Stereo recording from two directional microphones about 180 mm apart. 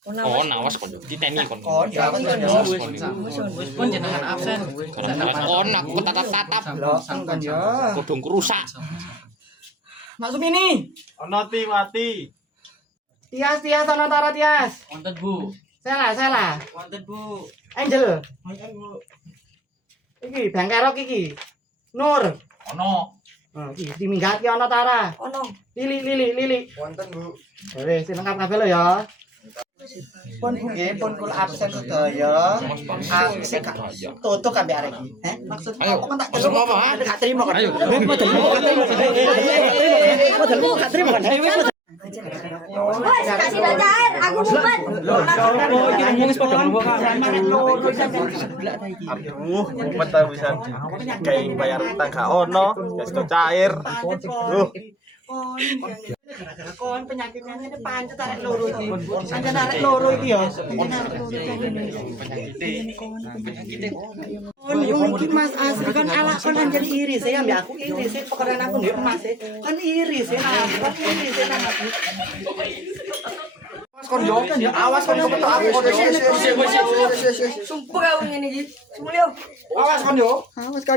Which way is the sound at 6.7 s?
30° right (ahead or behind).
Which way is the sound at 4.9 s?
45° right (ahead or behind).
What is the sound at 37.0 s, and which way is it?
Speech, 10° right (ahead or behind).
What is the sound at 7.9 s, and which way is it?
Speech, 45° right (ahead or behind).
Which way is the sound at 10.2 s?
25° right (ahead or behind).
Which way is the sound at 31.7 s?
20° right (ahead or behind).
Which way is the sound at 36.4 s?
50° right (ahead or behind).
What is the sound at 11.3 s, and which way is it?
A man's voice, 5° right (ahead or behind).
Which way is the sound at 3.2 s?
70° right (ahead or behind).